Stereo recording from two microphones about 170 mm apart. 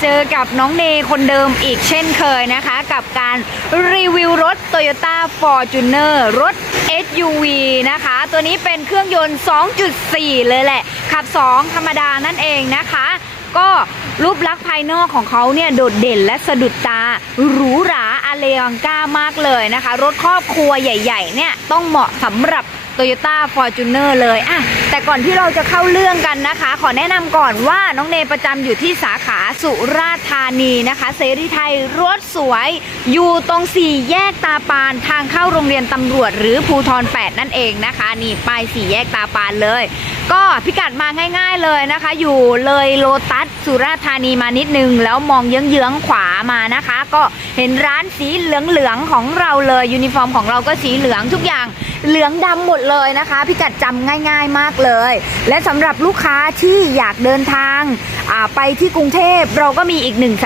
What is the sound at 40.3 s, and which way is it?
Speech, centre (ahead or behind).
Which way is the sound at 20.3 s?
5° left (ahead or behind).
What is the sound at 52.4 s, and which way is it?
Speech, 25° right (ahead or behind).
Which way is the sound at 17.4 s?
25° left (ahead or behind).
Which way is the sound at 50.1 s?
5° left (ahead or behind).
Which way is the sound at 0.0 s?
Centre (ahead or behind).